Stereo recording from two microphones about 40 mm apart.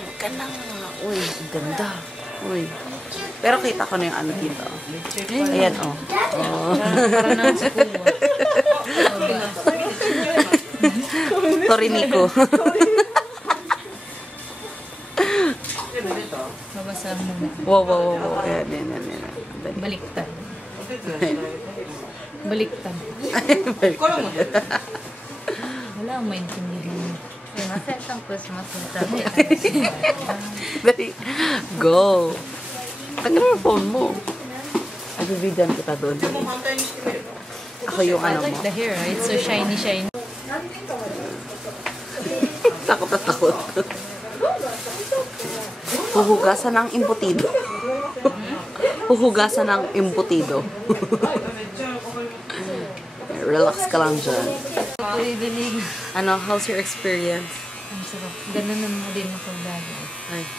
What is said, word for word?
Huwag ka na nga. Uy, ganda. Uy. Pero kita ko na yung ano dito. Ayan, oh. Oh. Para naman sa kumo. Torinico. Mabasa muna. Wow, wow, wow. Ayan, ayan, ayan. Baliktad. Baliktad. Baliktad. Wala akong maintindihan. Dali. Go. Tagal mo phone mo. Nabibigyan kita doon. Ako yung ano mo. I like the hair. It's so shiny, shiny. Takot na takot. Huhugasan ng embutido. Huhugasan ng embutido. Relax ka lang dyan. Ano, how's your experience? Ang sarap. Ganun naman din ako lagi. Ay.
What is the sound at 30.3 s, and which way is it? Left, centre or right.
A woman's voice, centre.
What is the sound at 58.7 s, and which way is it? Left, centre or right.
Speech, centre.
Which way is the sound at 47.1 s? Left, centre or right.
Centre.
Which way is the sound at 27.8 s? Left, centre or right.
Left.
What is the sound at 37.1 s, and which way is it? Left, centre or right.
Speech, right.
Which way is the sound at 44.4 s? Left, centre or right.
Left.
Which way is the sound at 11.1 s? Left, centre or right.
Centre.